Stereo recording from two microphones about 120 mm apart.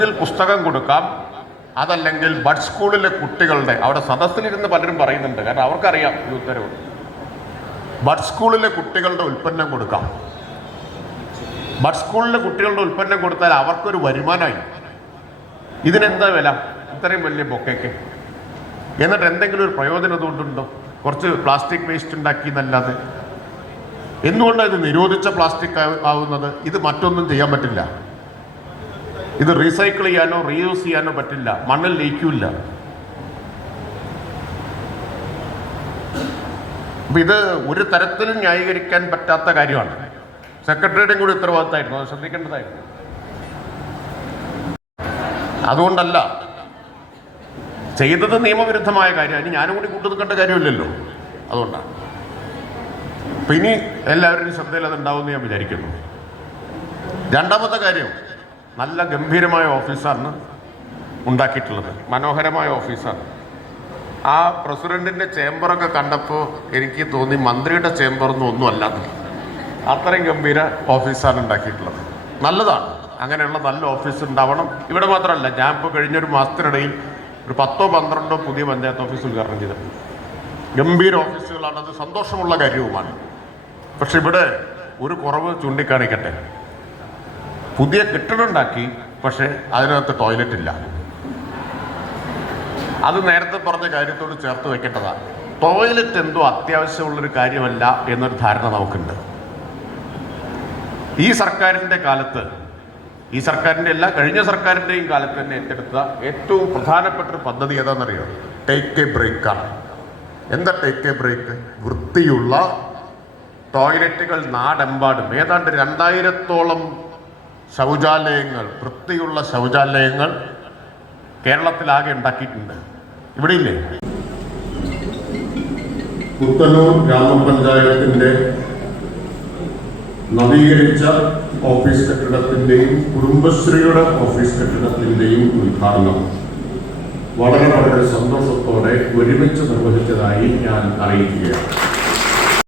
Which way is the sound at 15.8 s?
75° right (ahead or behind).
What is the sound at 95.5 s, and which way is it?
A man's voice, 65° right (ahead or behind).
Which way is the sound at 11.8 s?
75° right (ahead or behind).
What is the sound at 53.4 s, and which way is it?
A man's voice, 85° right.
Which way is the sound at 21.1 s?
65° right (ahead or behind).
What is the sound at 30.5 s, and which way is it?
A man's voice, 80° right.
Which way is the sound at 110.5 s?
30° right (ahead or behind).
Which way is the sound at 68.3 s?
50° right (ahead or behind).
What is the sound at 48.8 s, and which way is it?
A man's voice, 70° right (ahead or behind).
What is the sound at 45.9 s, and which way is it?
A man's voice, 60° right (ahead or behind).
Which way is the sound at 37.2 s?
70° right (ahead or behind).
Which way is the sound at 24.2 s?
75° right (ahead or behind).